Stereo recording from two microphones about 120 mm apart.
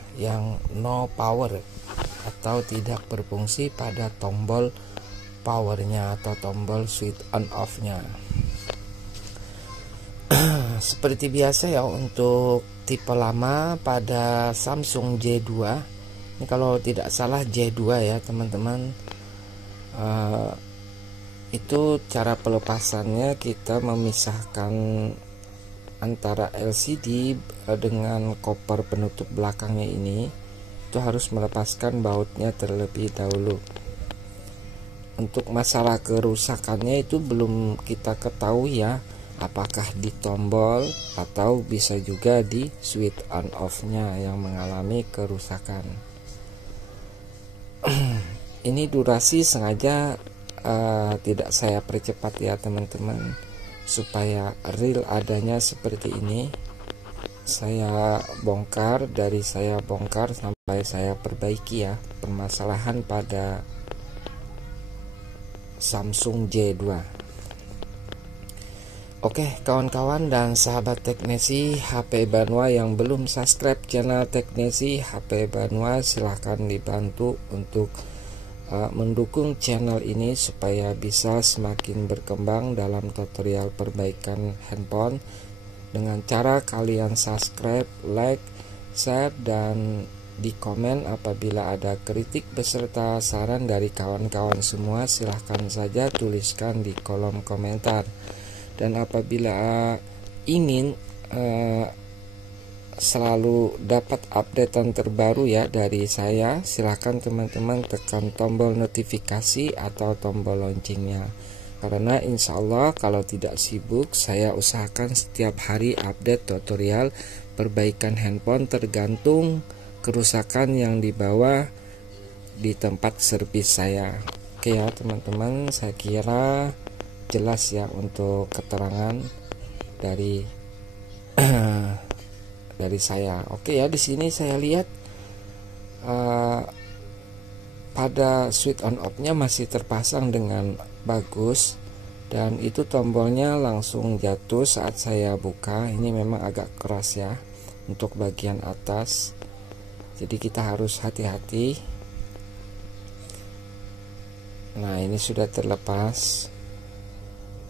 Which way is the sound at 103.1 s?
60° right (ahead or behind).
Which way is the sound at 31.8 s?
20° right (ahead or behind).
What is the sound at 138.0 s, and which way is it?
Speech, 45° right (ahead or behind).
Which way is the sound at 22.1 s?
25° right (ahead or behind).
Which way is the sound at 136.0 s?
40° right (ahead or behind).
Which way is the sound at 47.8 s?
25° right (ahead or behind).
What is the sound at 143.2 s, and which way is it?
Speech, 45° right (ahead or behind).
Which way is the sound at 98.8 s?
75° right (ahead or behind).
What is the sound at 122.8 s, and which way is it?
Speech, 90° right.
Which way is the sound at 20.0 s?
30° right (ahead or behind).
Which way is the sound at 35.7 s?
30° right (ahead or behind).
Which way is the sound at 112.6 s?
55° right (ahead or behind).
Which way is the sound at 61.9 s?
35° right (ahead or behind).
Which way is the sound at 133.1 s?
50° right (ahead or behind).